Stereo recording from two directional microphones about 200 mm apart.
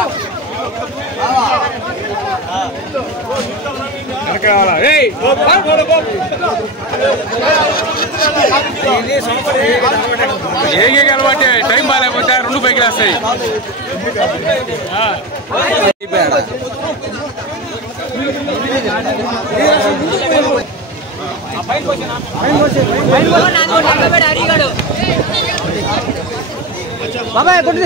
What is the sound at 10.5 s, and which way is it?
A man's voice, 20° left (ahead or behind).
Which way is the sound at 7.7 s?
50° left (ahead or behind).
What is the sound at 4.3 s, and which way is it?
A man's voice, 45° left (ahead or behind).